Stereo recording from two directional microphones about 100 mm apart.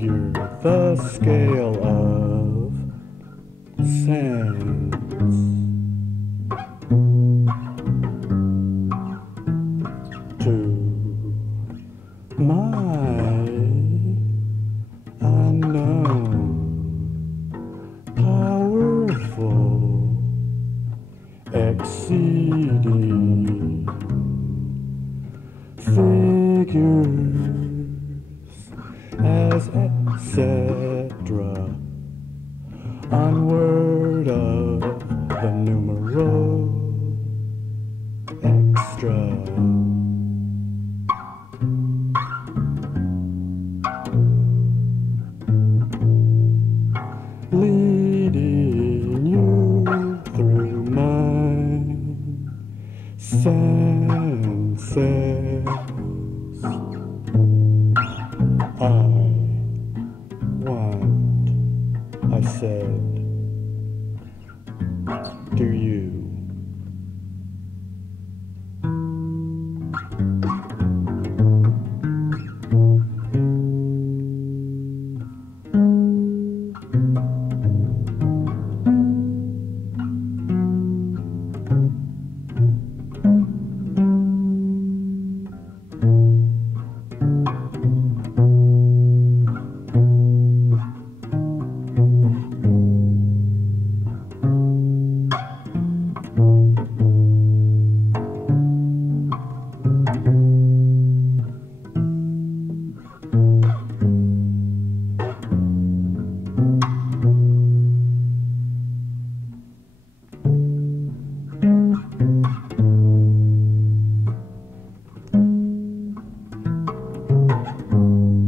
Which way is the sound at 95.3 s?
25° right (ahead or behind).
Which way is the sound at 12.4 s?
25° right (ahead or behind).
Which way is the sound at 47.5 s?
25° right (ahead or behind).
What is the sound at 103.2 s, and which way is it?
Music, 20° right (ahead or behind).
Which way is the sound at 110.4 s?
20° right (ahead or behind).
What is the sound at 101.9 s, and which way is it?
Music, 30° right (ahead or behind).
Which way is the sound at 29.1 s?
20° right (ahead or behind).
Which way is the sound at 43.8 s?
20° right (ahead or behind).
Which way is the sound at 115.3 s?
25° right (ahead or behind).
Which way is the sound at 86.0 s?
25° right (ahead or behind).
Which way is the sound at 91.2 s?
20° right (ahead or behind).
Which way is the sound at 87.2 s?
20° right (ahead or behind).